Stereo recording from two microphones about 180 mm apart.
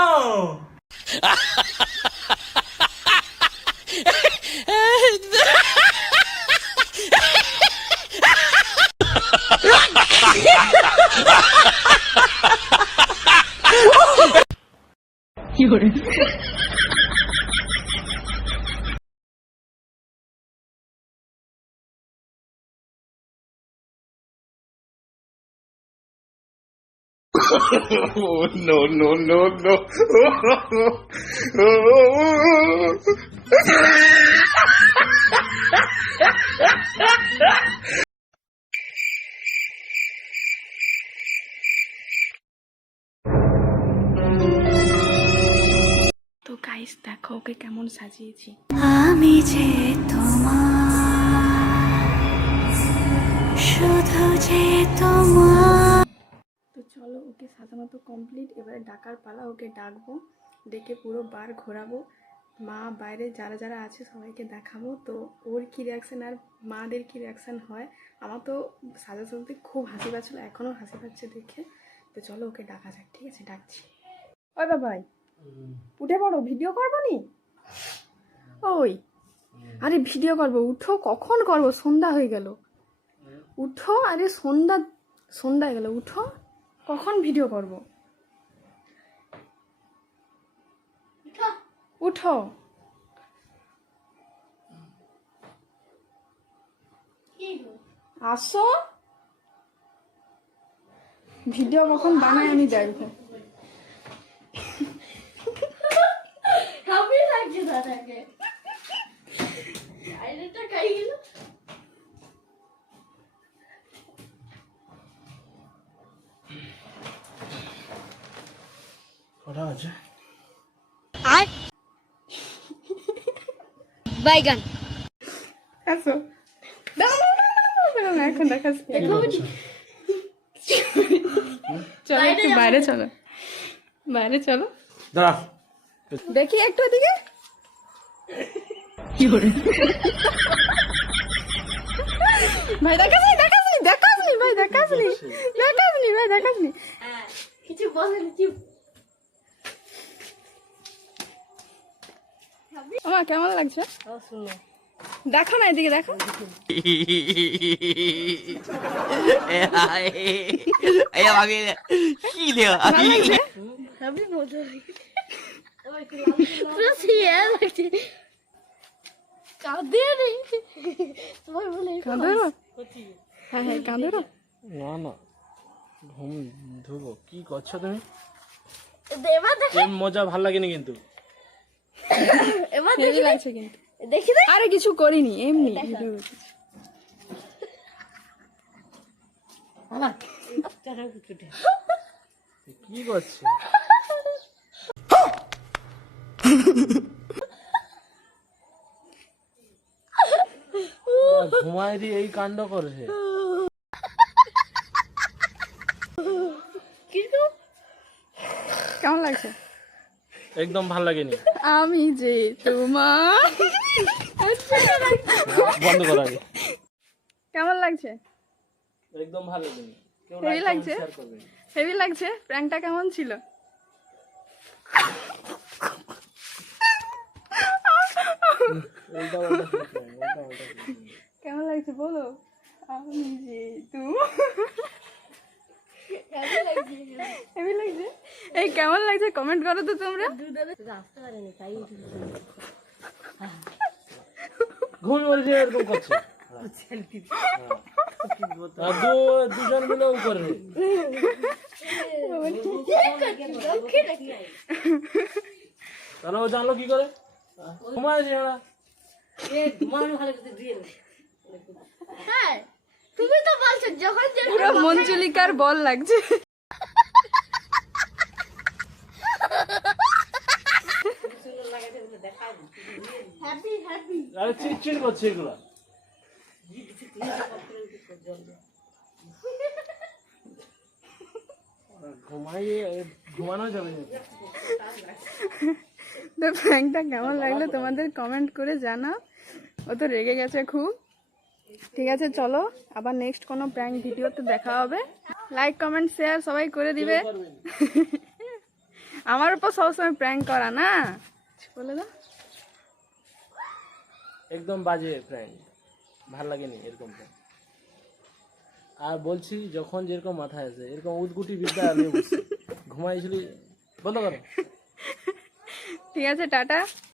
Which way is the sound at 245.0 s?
20° left (ahead or behind).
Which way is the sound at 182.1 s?
55° left (ahead or behind).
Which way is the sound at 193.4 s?
10° left (ahead or behind).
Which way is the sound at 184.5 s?
30° left (ahead or behind).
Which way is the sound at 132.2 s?
60° left (ahead or behind).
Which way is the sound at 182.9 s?
30° left (ahead or behind).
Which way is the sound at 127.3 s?
40° left (ahead or behind).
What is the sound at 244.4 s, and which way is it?
Chuckle, 5° left (ahead or behind).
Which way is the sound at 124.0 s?
Centre (ahead or behind).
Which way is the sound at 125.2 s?
20° left (ahead or behind).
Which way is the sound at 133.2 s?
35° left (ahead or behind).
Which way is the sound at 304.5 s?
15° left (ahead or behind).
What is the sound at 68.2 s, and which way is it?
Speech, 10° left (ahead or behind).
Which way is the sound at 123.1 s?
25° left (ahead or behind).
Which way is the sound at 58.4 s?
10° left (ahead or behind).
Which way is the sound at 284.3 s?
20° left (ahead or behind).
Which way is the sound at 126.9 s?
30° left (ahead or behind).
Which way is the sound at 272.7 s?
Centre (ahead or behind).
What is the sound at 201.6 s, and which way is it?
Speech, centre (ahead or behind).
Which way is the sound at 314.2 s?
Centre (ahead or behind).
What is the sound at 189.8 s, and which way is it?
Speech, 20° left (ahead or behind).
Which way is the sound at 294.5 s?
10° left (ahead or behind).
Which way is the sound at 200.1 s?
25° left (ahead or behind).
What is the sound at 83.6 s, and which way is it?
Speech, 15° left (ahead or behind).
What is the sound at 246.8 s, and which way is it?
Speech, 10° right (ahead or behind).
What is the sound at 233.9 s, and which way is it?
A woman's voice, 10° left (ahead or behind).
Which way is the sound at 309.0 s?
20° left (ahead or behind).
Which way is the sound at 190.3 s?
35° left (ahead or behind).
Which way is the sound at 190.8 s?
35° left (ahead or behind).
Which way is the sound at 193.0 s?
5° right (ahead or behind).